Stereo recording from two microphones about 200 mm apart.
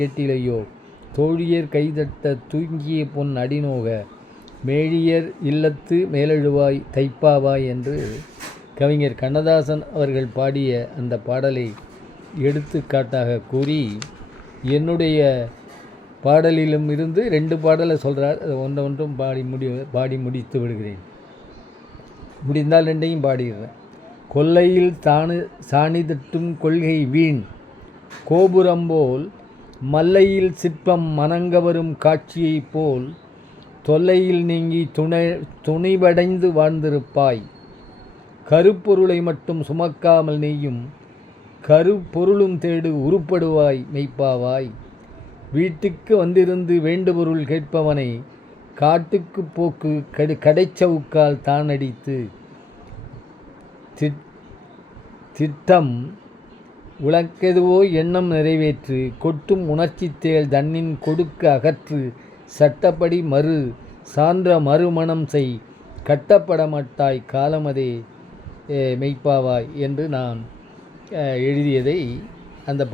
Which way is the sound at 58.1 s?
5° right (ahead or behind).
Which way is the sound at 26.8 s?
10° left (ahead or behind).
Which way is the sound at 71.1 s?
55° left (ahead or behind).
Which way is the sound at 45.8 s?
5° right (ahead or behind).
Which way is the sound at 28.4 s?
5° right (ahead or behind).